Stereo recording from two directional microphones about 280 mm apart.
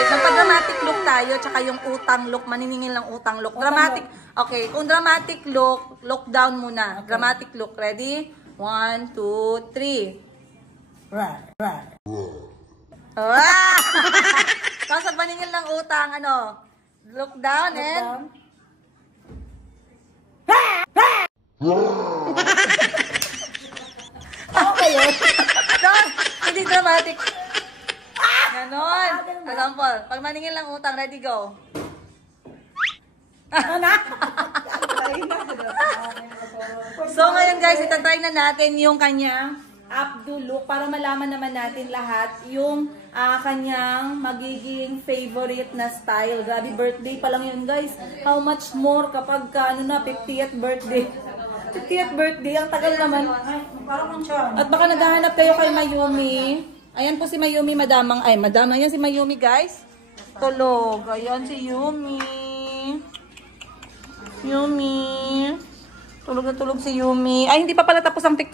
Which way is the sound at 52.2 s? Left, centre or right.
Centre.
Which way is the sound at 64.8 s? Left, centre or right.
Centre.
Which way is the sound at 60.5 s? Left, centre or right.
Centre.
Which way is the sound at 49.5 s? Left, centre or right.
Centre.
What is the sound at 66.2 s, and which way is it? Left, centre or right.
A woman's voice, centre.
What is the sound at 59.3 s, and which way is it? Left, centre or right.
A woman's voice, right.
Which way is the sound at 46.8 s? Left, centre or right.
Centre.